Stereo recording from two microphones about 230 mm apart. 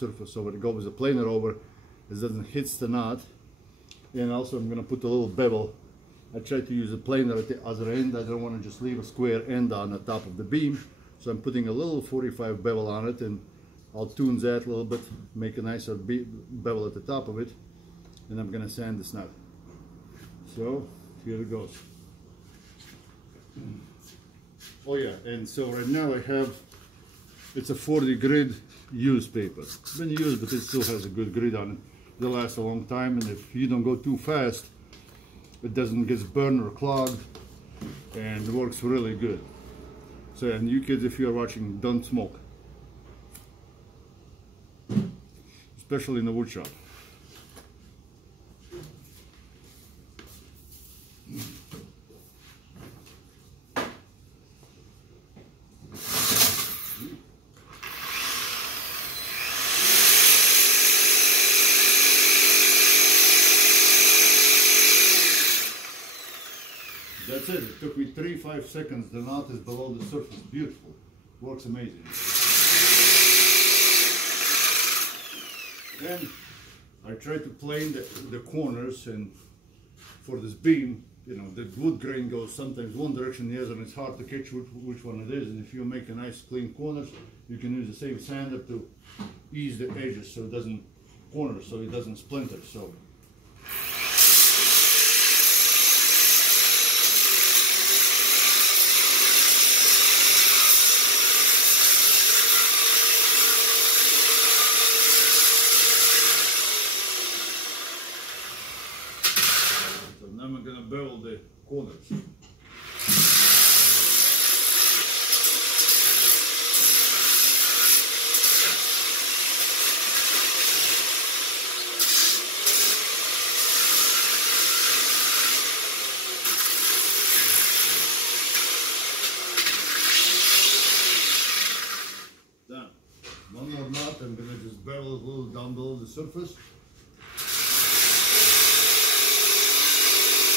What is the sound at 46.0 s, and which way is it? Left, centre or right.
Speech, centre.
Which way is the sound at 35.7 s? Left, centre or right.
Centre.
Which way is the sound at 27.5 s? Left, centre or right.
Centre.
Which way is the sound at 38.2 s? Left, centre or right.
Centre.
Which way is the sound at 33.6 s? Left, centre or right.
Centre.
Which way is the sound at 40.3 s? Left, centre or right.
Centre.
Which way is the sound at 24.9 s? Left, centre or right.
Left.